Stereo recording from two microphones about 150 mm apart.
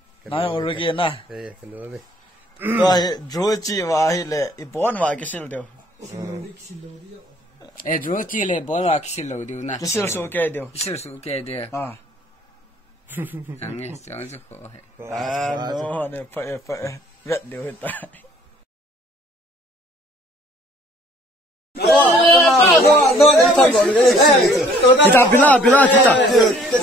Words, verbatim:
nai origi na eh kalo be to draw chi wa hi le I bon wa kisil deu eh draw chi le bon wa kisil lo deu na kisil so ke deu kisil so ke deu ah ang ye chang su kho hai ah no ne fa fa vet deu hi ta no no no no kita bila bila kita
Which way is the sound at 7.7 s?
65° left (ahead or behind).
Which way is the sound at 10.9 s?
45° left (ahead or behind).